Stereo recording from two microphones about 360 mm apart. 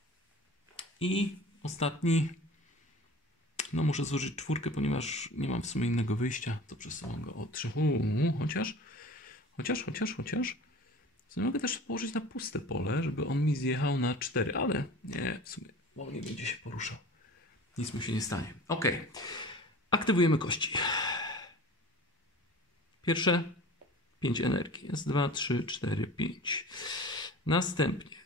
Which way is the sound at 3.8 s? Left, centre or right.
Centre.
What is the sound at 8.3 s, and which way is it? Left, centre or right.
Speech, left.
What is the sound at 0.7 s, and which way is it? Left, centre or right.
Speech, centre.